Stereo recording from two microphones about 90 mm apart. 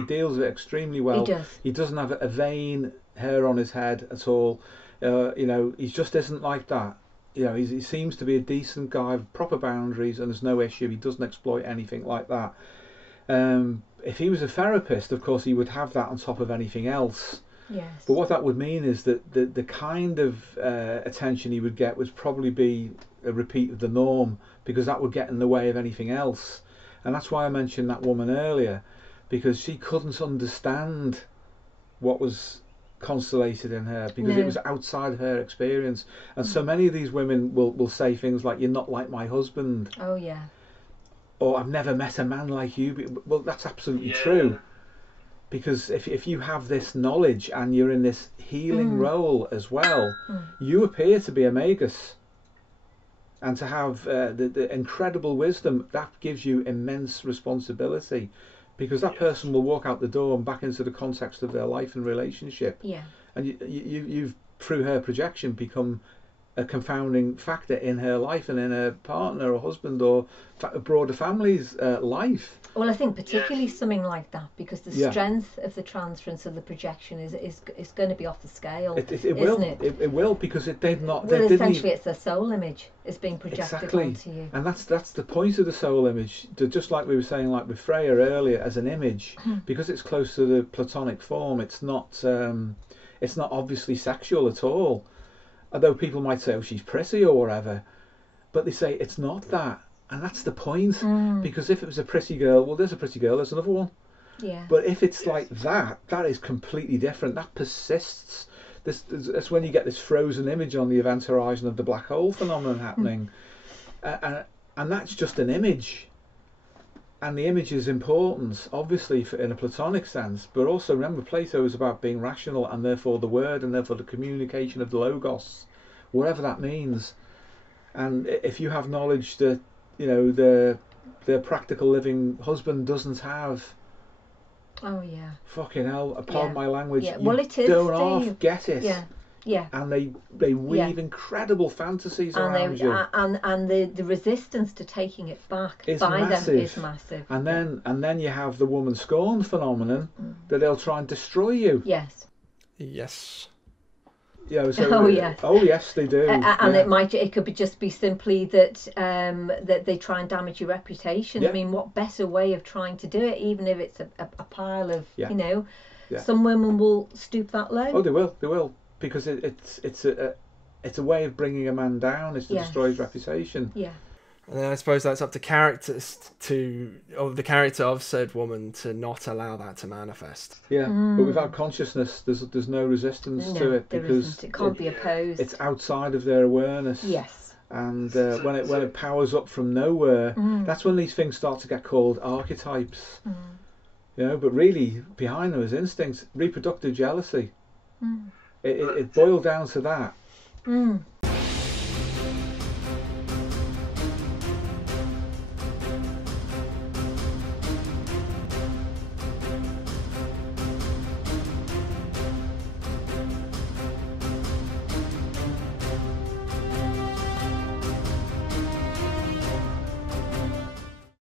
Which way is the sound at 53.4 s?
15° right (ahead or behind).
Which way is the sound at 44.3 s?
15° right (ahead or behind).